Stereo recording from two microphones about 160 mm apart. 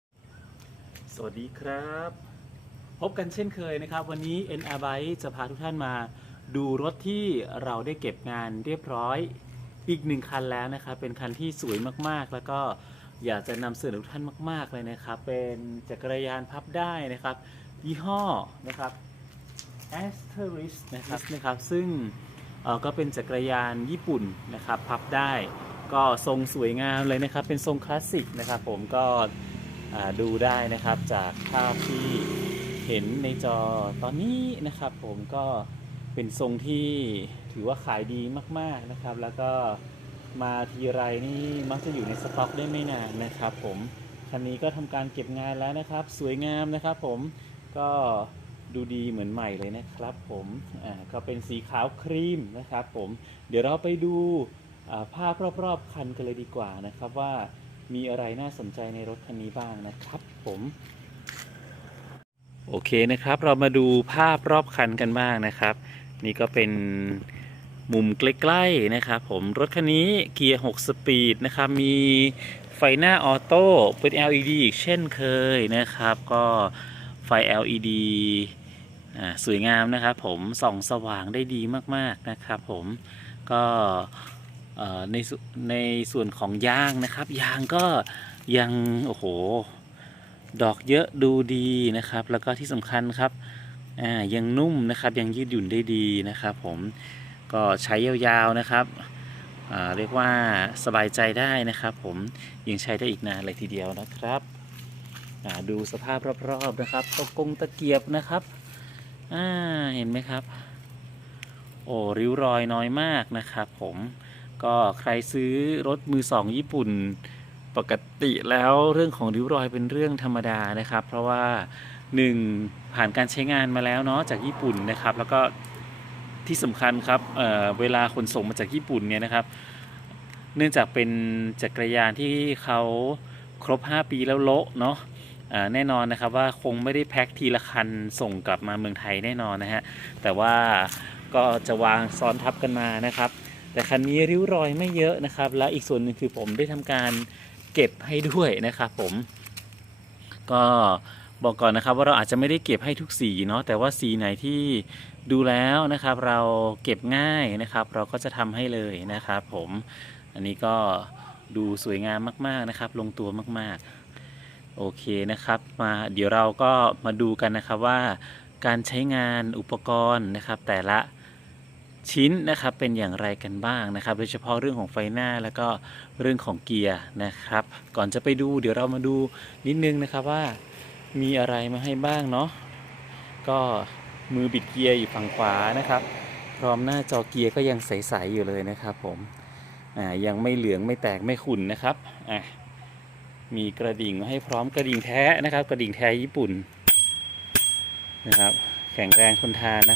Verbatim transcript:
สวัสดีครับพบกันเช่นเคยนะครับวันนี้ เอ็น อาร์ Bike จะพาทุกท่านมาดูรถที่เราได้เก็บงานเรียบร้อยอีกหนึ่งคันแล้วนะครับเป็นคันที่สวยมากๆแล้วก็อยากจะนำเสนอทุกท่านมากๆเลยนะครับเป็นจักรยานพับได้นะครับยี่ห้อนะครับ Asteris นะครับนะครับซึ่งเอ่อก็เป็นจักรยานญี่ปุ่นนะครับพับได้ก็ทรงสวยงามเลยนะครับเป็นทรงคลาสสิกนะครับผมก็ดูได้นะครับจากภาพที่เห็นในจอตอนนี้นะครับผมก็เป็นทรงที่ถือว่าขายดีมากๆนะครับแล้วก็มาทีไรนี่มักจะอยู่ในสต็อกได้ไม่นานนะครับผมคันนี้ก็ทำการเก็บงานแล้วนะครับสวยงามนะครับผมก็ดูดีเหมือนใหม่เลยนะครับผมอ่าก็เป็นสีขาวครีมนะครับผมเดี๋ยวเราไปดูภาพรอบๆคันกันเลยดีกว่านะครับว่ามีอะไรน่าสนใจในรถคันนี้บ้างนะครับผมโอเคนะครับเรามาดูภาพรอบคันกันบ้างนะครับนี่ก็เป็นมุมใกล้ๆนะครับผมรถคันนี้เกียร์หกสปีดนะครับมีไฟหน้าออโต้เป็น แอล อี ดี อีกเช่นเคยนะครับก็ไฟ แอล อี ดี อ่าสวยงามนะครับผมส่องสว่างได้ดีมากๆนะครับผมก็ในในส่วนของยางนะครับยางก็ยังโอ้โหดอกเยอะดูดีนะครับแล้วก็ที่สำคัญครับอ่ายังนุ่มนะครับยังยืดหยุ่นได้ดีนะครับผมก็ใช้ยาวๆนะครับอ่าเรียกว่าสบายใจได้นะครับผมยังใช้ได้อีกนานเลยทีเดียวนะครับอ่าดูสภาพรอบๆนะครับตะกงตะเกียบนะครับอ่าเห็นไหมครับโอ้ริ้วรอยน้อยมากนะครับผมก็ใครซื้อรถมือสองญี่ปุ่นปกติแล้วเรื่องของริ้วรอยเป็นเรื่องธรรมดานะครับเพราะว่าหนึ่งผ่านการใช้งานมาแล้วเนาะจากญี่ปุ่นนะครับแล้วก็ที่สำคัญครับ เอ่อ เวลาขนส่งมาจากญี่ปุ่นเนี่ยนะครับเนื่องจากเป็นจักรยานที่เขาครบห้าปีแล้วโละเนาะแน่นอนนะครับว่าคงไม่ได้แพ็คทีละคันส่งกลับมาเมืองไทยแน่นอนนะฮะแต่ว่าก็จะวางซ้อนทับกันมานะครับแต่คันนี้ริ้วรอยไม่เยอะนะครับและอีกส่วนหนึ่งคือผมได้ทำการเก็บให้ด้วยนะครับผมก็บอกก่อนนะครับว่าเราอาจจะไม่ได้เก็บให้ทุกสีเนาะแต่ว่าสีไหนที่ดูแล้วนะครับเราเก็บง่ายนะครับเราก็จะทำให้เลยนะครับผมอันนี้ก็ดูสวยงามมากๆนะครับลงตัวมากๆโอเคนะครับมาเดี๋ยวเราก็มาดูกันนะครับว่าการใช้งานอุปกรณ์นะครับแต่ละชิ้นนะครับเป็นอย่างไรกันบ้างนะครับโดยเฉพาะเรื่องของไฟหน้าแล้วก็เรื่องของเกียร์นะครับก่อนจะไปดูเดี๋ยวเรามาดูนิดนึงนะครับว่ามีอะไรมาให้บ้างเนาะก็มือบิดเกียร์อยู่ฝั่งขวานะครับพร้อมหน้าจอเกียร์ก็ยังใสๆอยู่เลยนะครับผมอ่ายังไม่เหลืองไม่แตกไม่ขุ่นนะครับอ่ะมีกระดิ่งมาให้พร้อมกระดิ่งแท้นะครับกระดิ่งแท้ญี่ปุ่นนะครับแข็งแรงทนทานนะ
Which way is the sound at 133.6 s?
10° left (ahead or behind).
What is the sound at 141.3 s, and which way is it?
Speech, centre (ahead or behind).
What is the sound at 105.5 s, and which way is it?
Speech, 10° right (ahead or behind).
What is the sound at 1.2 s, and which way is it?
Speech, centre (ahead or behind).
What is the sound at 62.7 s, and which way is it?
Speech, centre (ahead or behind).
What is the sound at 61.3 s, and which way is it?
Single-lens reflex camera, 20° right (ahead or behind).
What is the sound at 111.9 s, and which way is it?
Speech, 5° right (ahead or behind).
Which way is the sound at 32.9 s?
35° right (ahead or behind).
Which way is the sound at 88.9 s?
5° left (ahead or behind).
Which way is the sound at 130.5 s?
5° left (ahead or behind).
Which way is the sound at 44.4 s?
35° right (ahead or behind).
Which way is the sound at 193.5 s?
10° right (ahead or behind).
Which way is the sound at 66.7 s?
Centre (ahead or behind).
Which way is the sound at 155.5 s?
5° right (ahead or behind).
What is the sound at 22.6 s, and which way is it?
Speech, 5° right (ahead or behind).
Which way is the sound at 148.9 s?
20° right (ahead or behind).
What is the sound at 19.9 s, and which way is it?
Speech, 5° left (ahead or behind).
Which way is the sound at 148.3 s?
5° right (ahead or behind).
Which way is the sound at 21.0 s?
10° right (ahead or behind).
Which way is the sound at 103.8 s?
10° right (ahead or behind).